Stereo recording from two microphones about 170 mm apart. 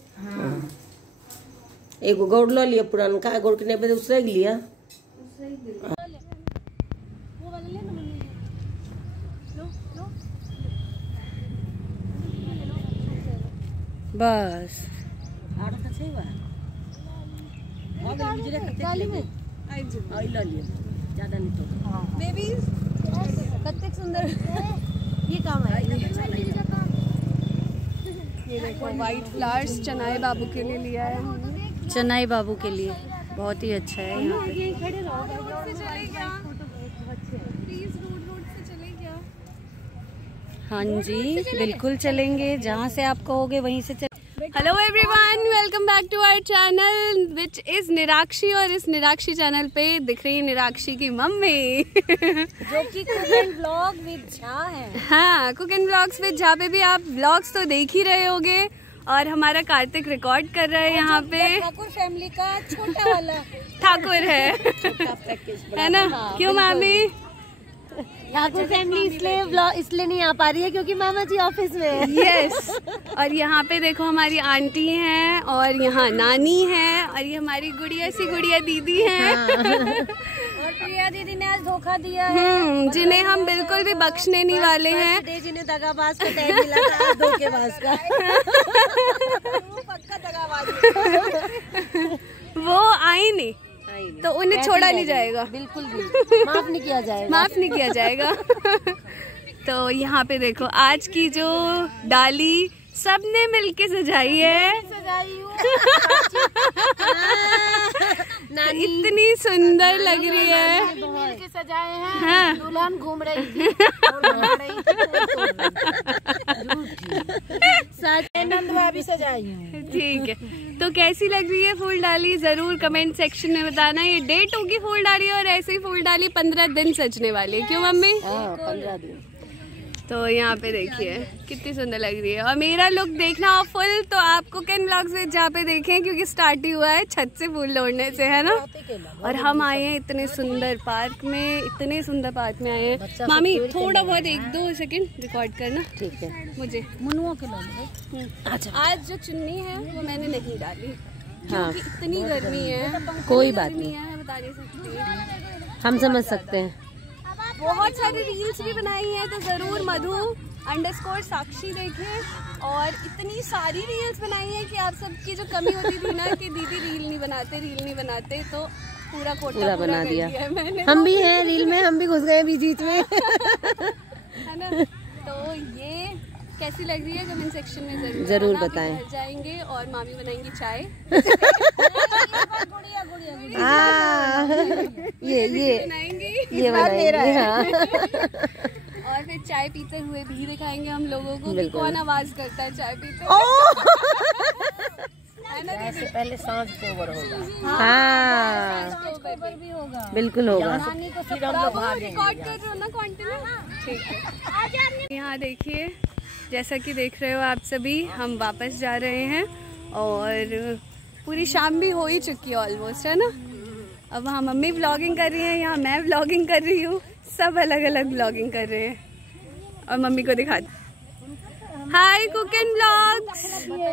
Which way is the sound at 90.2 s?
10° right (ahead or behind).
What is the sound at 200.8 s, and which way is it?
Speech, 25° left (ahead or behind).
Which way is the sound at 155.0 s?
60° left (ahead or behind).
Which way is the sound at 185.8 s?
60° right (ahead or behind).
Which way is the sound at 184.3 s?
20° right (ahead or behind).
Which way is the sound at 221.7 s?
10° right (ahead or behind).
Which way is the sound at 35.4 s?
20° right (ahead or behind).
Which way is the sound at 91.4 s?
15° right (ahead or behind).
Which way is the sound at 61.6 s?
65° right (ahead or behind).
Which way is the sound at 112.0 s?
Centre (ahead or behind).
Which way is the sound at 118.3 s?
40° left (ahead or behind).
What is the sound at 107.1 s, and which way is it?
Speech, 90° left.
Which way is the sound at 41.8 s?
5° right (ahead or behind).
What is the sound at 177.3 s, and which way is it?
Speech, 20° right (ahead or behind).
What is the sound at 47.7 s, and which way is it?
Speech, 5° right (ahead or behind).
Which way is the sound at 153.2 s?
25° right (ahead or behind).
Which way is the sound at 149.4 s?
20° right (ahead or behind).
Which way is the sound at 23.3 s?
10° right (ahead or behind).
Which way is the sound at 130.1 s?
10° right (ahead or behind).